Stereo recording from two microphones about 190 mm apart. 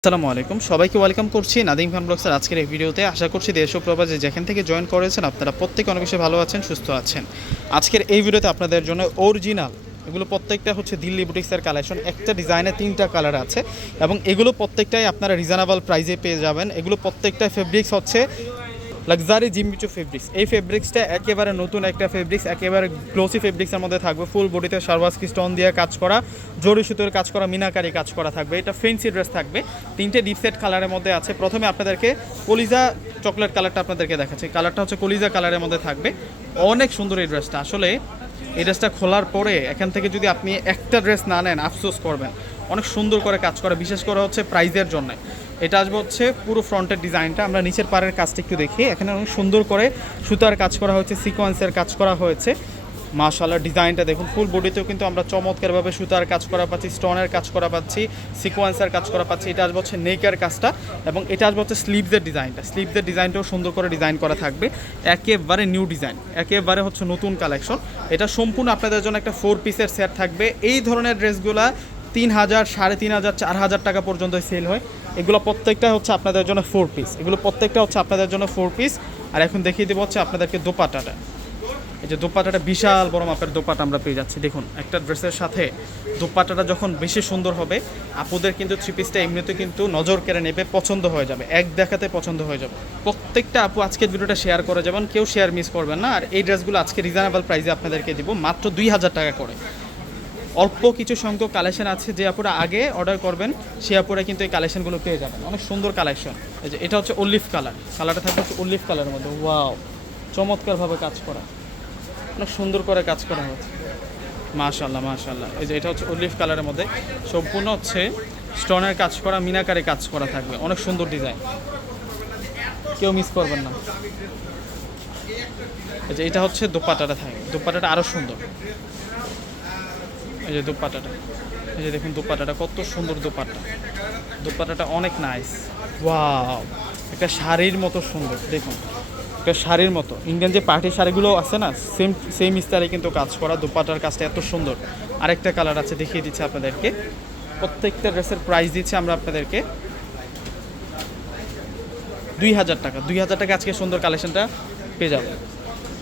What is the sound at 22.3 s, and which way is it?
Speech, 10° right (ahead or behind).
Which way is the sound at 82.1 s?
Centre (ahead or behind).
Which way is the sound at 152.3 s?
10° left (ahead or behind).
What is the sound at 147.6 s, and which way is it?
Speech, 15° right (ahead or behind).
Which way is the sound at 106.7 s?
5° right (ahead or behind).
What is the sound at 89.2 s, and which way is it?
Speech, centre (ahead or behind).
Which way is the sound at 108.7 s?
15° left (ahead or behind).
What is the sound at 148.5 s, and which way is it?
Speech, centre (ahead or behind).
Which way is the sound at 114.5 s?
Centre (ahead or behind).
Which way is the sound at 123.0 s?
15° left (ahead or behind).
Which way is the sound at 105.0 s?
15° right (ahead or behind).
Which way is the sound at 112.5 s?
10° left (ahead or behind).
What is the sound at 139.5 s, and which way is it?
Speech, 10° right (ahead or behind).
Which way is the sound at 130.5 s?
Centre (ahead or behind).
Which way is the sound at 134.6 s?
Centre (ahead or behind).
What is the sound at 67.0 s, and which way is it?
Speech, 5° right (ahead or behind).